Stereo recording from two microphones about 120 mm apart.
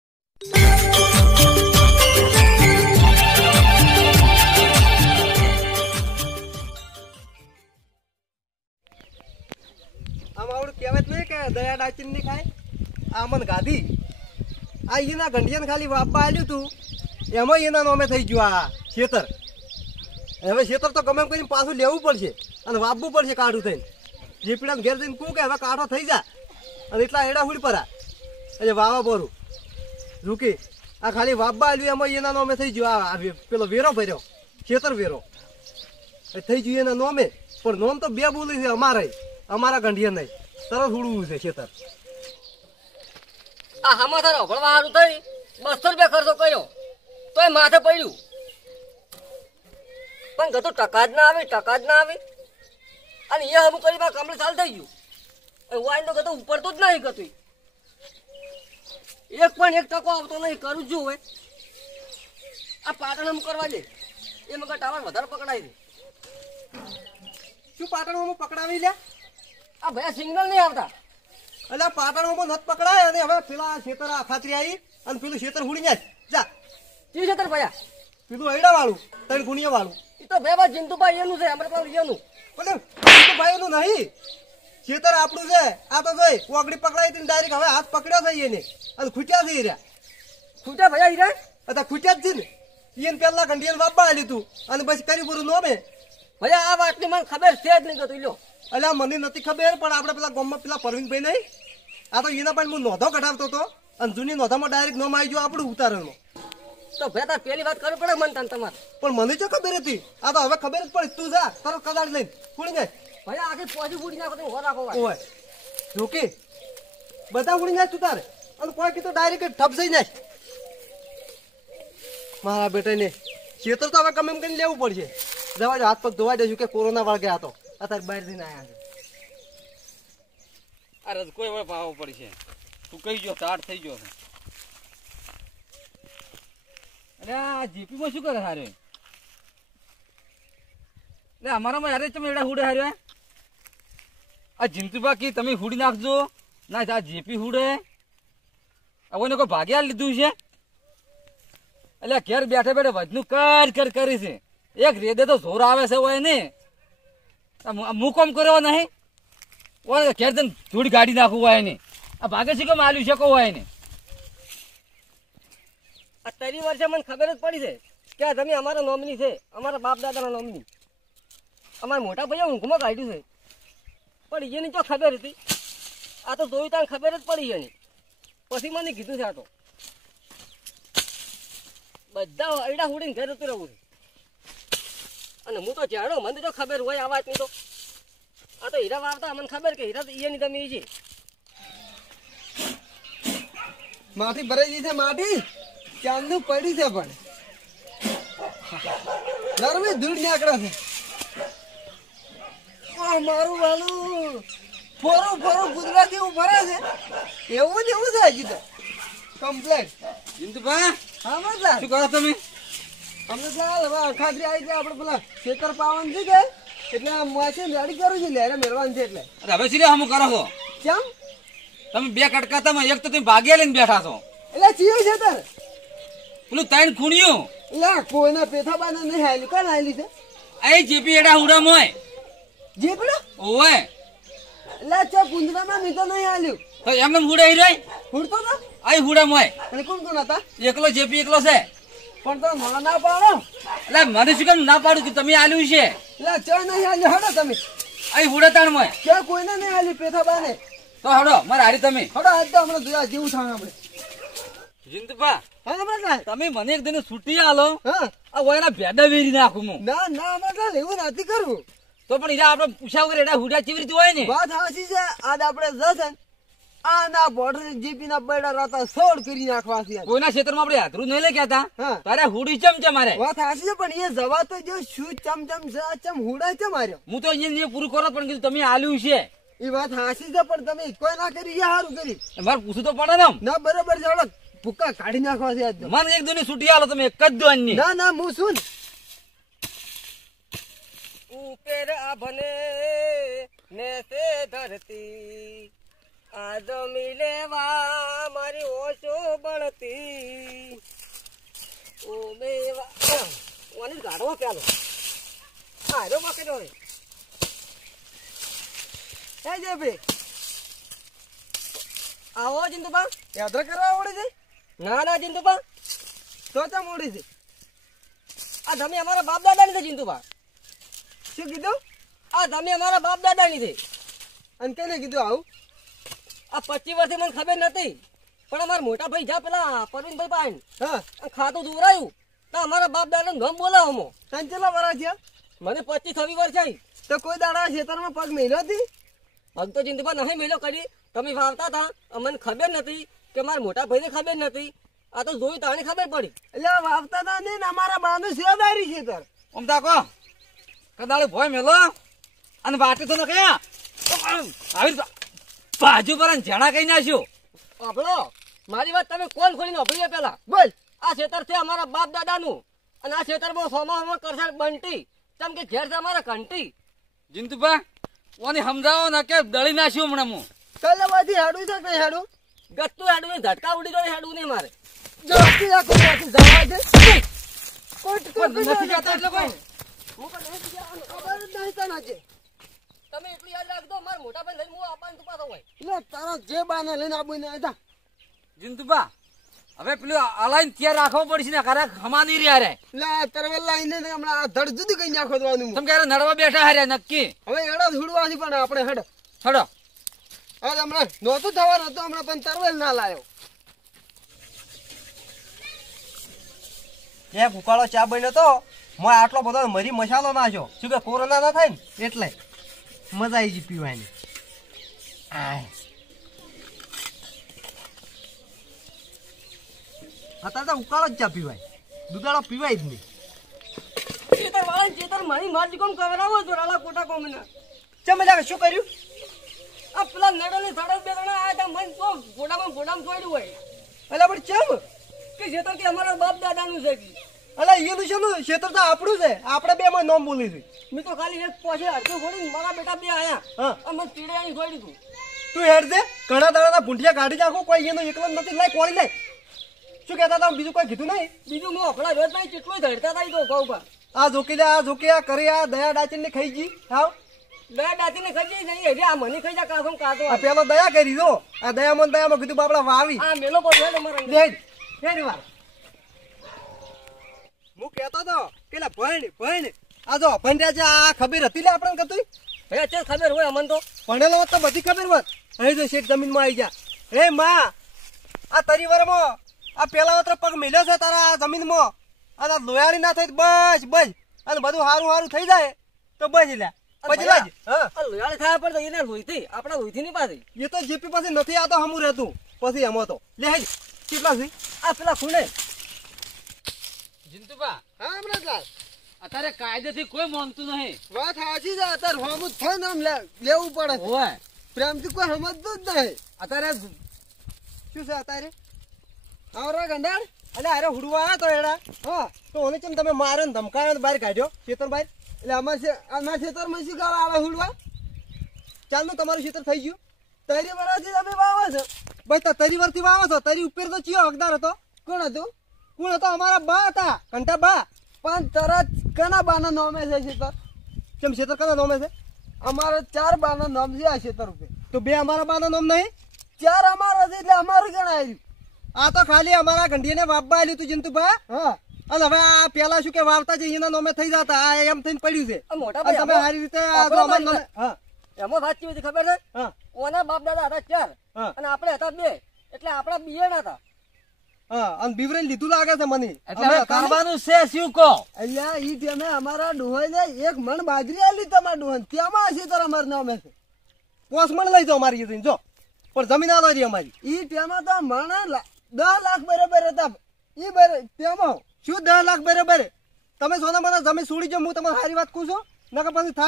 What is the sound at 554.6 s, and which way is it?
A man's voice, 45° left (ahead or behind).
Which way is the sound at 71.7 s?
25° left (ahead or behind).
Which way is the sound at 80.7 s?
15° right (ahead or behind).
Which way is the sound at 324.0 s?
5° left (ahead or behind).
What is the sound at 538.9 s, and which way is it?
A man's voice, 40° left (ahead or behind).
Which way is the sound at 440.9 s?
15° left (ahead or behind).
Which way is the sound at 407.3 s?
5° left (ahead or behind).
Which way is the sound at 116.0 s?
5° left (ahead or behind).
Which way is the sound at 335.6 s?
40° left (ahead or behind).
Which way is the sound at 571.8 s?
50° left (ahead or behind).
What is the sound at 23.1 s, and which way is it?
A man's voice, 35° left (ahead or behind).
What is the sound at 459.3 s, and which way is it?
Speech, 55° left (ahead or behind).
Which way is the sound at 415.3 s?
5° left (ahead or behind).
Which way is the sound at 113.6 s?
Centre (ahead or behind).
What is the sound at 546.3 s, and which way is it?
A man's voice, 50° left (ahead or behind).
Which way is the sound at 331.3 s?
40° left (ahead or behind).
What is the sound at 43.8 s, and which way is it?
Speech, 10° right (ahead or behind).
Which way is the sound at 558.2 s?
25° left (ahead or behind).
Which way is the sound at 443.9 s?
25° left (ahead or behind).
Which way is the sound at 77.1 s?
10° right (ahead or behind).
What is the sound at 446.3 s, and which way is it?
A man's voice, 10° right (ahead or behind).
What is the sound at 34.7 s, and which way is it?
Speech, 5° left (ahead or behind).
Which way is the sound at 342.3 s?
30° left (ahead or behind).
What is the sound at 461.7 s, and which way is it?
A man's voice, 25° left (ahead or behind).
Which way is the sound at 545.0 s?
50° left (ahead or behind).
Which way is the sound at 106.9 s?
10° right (ahead or behind).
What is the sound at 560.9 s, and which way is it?
A man's voice, 40° left (ahead or behind).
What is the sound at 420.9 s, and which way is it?
A man's voice, 25° left (ahead or behind).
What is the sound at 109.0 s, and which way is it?
A man's voice, 30° left (ahead or behind).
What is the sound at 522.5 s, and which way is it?
Speech, 45° left (ahead or behind).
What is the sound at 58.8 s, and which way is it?
Bird, 5° left (ahead or behind).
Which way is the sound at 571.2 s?
30° left (ahead or behind).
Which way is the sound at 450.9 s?
10° right (ahead or behind).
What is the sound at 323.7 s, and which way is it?
A man's voice, 20° left (ahead or behind).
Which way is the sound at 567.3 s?
30° left (ahead or behind).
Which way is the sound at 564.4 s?
40° left (ahead or behind).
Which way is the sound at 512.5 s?
50° left (ahead or behind).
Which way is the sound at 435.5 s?
15° left (ahead or behind).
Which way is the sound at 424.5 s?
50° left (ahead or behind).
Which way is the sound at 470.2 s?
35° left (ahead or behind).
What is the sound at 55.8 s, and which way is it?
Speech, 15° left (ahead or behind).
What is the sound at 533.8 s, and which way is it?
A man's voice, 35° left (ahead or behind).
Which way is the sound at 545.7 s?
30° left (ahead or behind).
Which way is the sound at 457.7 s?
50° left (ahead or behind).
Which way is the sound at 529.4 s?
25° left (ahead or behind).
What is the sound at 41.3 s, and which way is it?
A man's voice, 25° left (ahead or behind).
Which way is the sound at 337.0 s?
5° left (ahead or behind).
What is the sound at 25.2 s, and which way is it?
Speech, 15° left (ahead or behind).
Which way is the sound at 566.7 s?
50° left (ahead or behind).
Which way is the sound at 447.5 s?
10° left (ahead or behind).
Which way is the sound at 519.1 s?
45° left (ahead or behind).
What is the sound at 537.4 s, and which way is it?
Speech, 25° left (ahead or behind).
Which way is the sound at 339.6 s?
40° left (ahead or behind).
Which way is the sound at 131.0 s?
15° left (ahead or behind).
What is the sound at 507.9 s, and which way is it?
Speech, 25° left (ahead or behind).